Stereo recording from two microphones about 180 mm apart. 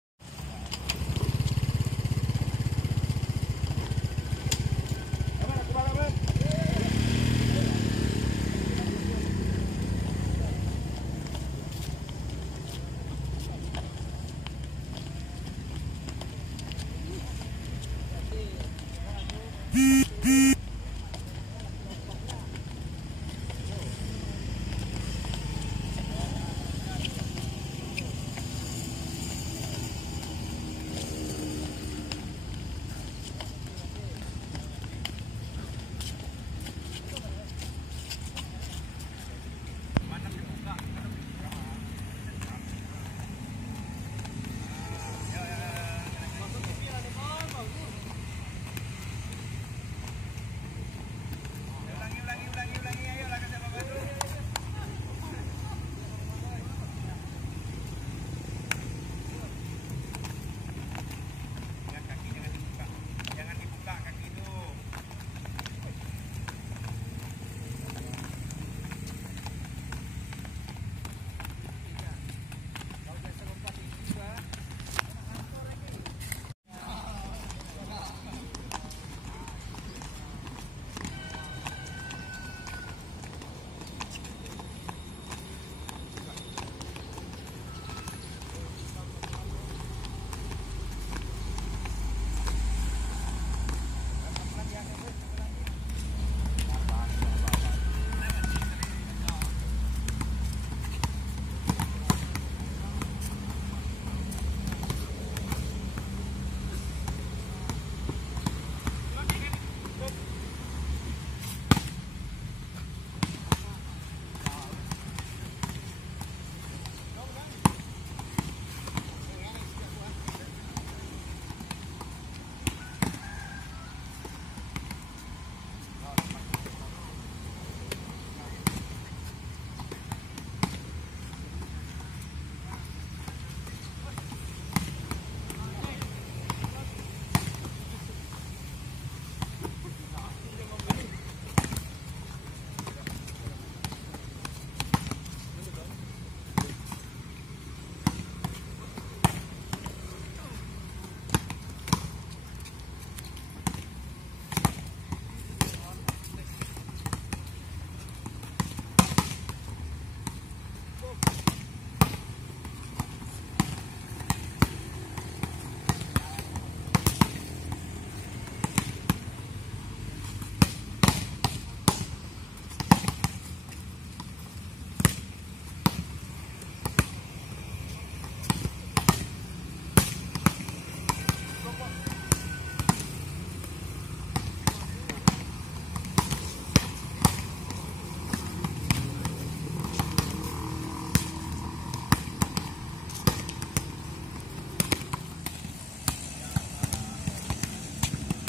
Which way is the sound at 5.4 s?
45° left (ahead or behind).